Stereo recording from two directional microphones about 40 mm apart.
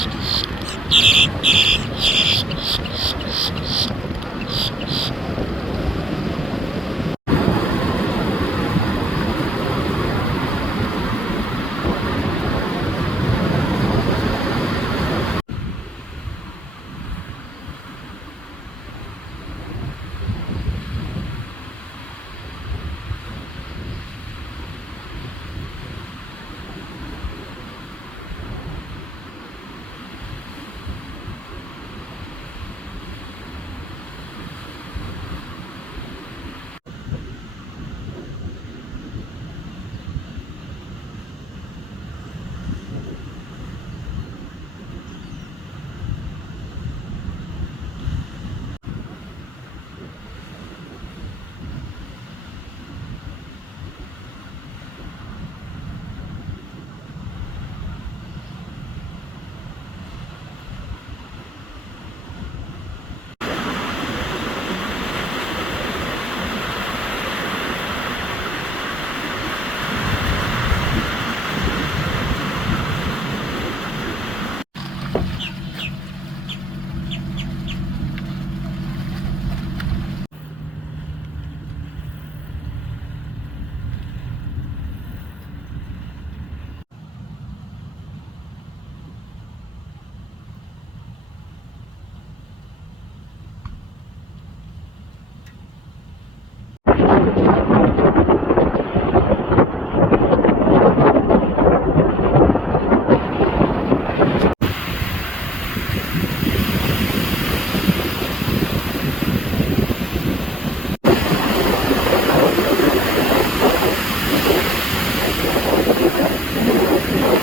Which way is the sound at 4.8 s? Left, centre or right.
Centre.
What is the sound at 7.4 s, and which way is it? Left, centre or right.
Vehicle, left.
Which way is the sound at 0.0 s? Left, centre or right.
Centre.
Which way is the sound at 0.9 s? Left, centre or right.
Right.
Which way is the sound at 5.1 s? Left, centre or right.
Centre.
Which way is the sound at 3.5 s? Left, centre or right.
Centre.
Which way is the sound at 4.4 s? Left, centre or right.
Centre.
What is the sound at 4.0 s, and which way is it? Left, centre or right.
Boat, centre.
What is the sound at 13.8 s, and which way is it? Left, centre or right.
Vehicle, centre.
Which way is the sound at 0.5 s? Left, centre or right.
Centre.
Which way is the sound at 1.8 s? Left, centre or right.
Centre.